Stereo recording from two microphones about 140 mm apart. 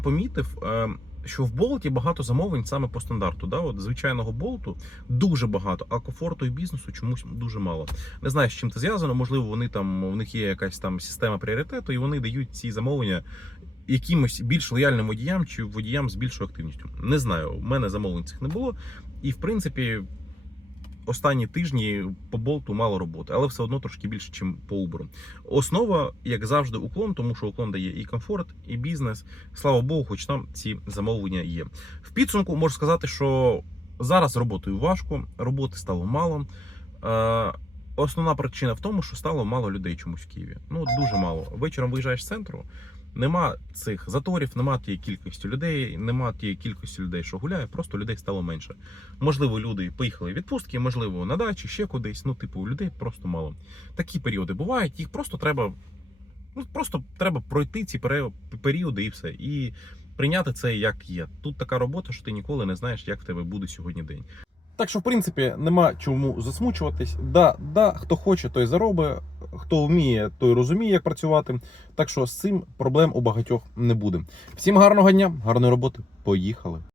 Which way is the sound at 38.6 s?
15° right (ahead or behind).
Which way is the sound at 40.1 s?
15° right (ahead or behind).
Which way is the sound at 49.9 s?
15° right (ahead or behind).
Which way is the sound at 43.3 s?
20° right (ahead or behind).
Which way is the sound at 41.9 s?
5° right (ahead or behind).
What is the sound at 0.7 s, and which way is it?
Speech, 15° right (ahead or behind).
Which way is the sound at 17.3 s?
20° right (ahead or behind).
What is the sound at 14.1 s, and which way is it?
Speech, 15° right (ahead or behind).